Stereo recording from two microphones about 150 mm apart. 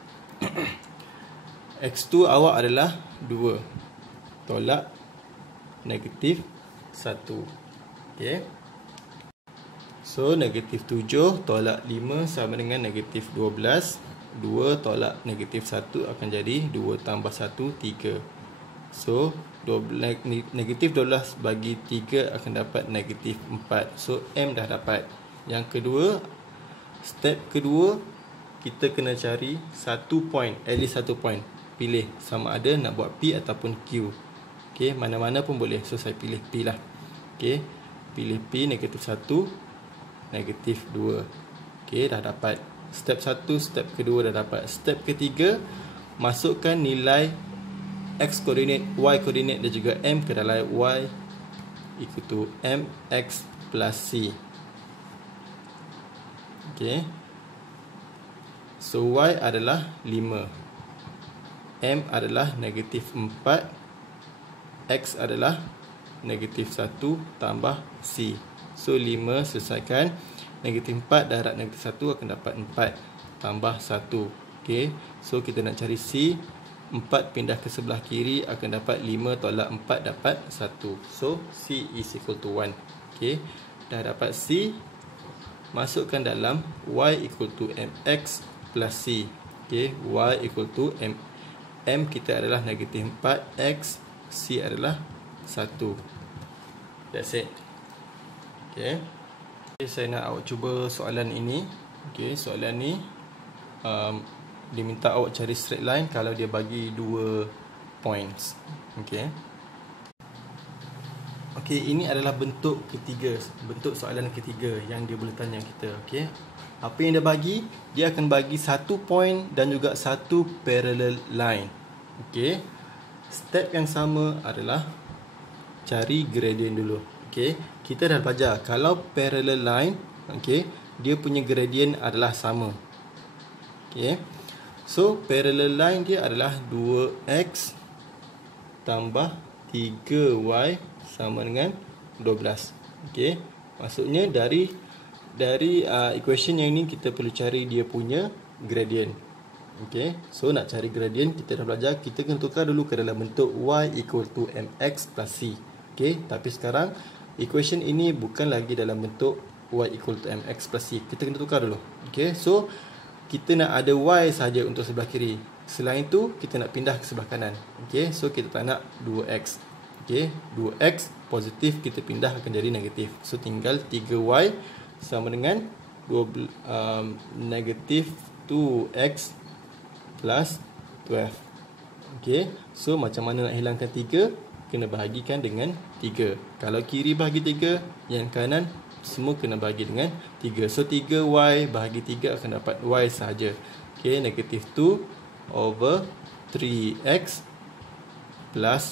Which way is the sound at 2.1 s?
50° right (ahead or behind).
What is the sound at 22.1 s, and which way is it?
Speech, 45° right (ahead or behind).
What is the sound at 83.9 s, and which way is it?
Speech, 45° right (ahead or behind).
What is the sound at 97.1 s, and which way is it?
Speech, 5° right (ahead or behind).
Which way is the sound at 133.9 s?
30° right (ahead or behind).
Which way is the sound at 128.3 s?
30° right (ahead or behind).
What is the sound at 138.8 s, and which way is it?
Speech, 60° right (ahead or behind).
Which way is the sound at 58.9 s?
50° right (ahead or behind).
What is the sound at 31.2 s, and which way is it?
Speech, 50° right (ahead or behind).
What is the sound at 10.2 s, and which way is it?
Speech, 40° right (ahead or behind).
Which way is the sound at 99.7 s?
5° right (ahead or behind).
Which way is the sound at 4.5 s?
55° right (ahead or behind).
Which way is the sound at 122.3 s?
10° right (ahead or behind).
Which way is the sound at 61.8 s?
45° right (ahead or behind).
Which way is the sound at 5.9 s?
50° right (ahead or behind).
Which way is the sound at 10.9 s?
65° right (ahead or behind).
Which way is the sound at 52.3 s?
45° right (ahead or behind).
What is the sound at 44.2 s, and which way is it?
Speech, 40° right (ahead or behind).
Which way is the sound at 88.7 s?
45° right (ahead or behind).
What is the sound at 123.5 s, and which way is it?
A man's voice, 20° right (ahead or behind).